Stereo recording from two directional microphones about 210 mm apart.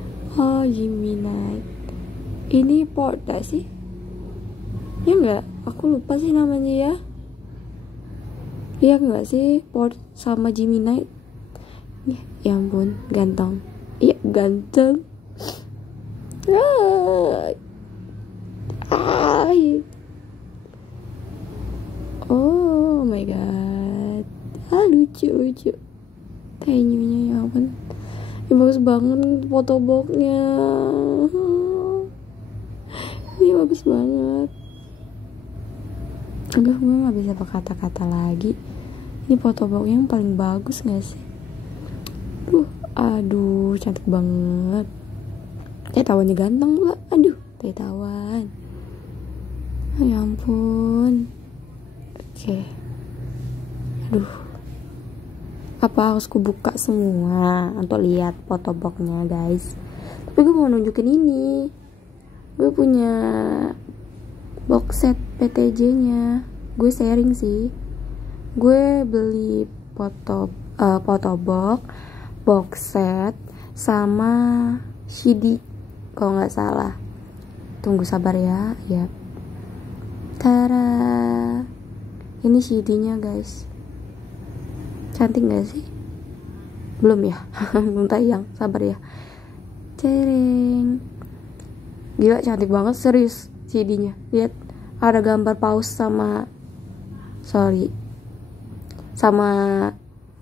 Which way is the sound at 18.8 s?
25° left (ahead or behind).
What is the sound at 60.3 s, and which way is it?
A woman's voice, 15° left (ahead or behind).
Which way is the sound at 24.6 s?
25° left (ahead or behind).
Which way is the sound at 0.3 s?
25° left (ahead or behind).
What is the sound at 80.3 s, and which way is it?
Humming, 15° left (ahead or behind).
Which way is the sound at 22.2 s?
25° left (ahead or behind).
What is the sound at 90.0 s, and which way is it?
A woman's voice, 15° left (ahead or behind).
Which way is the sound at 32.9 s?
25° left (ahead or behind).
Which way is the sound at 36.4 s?
25° left (ahead or behind).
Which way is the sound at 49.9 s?
25° left (ahead or behind).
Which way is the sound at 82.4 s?
15° left (ahead or behind).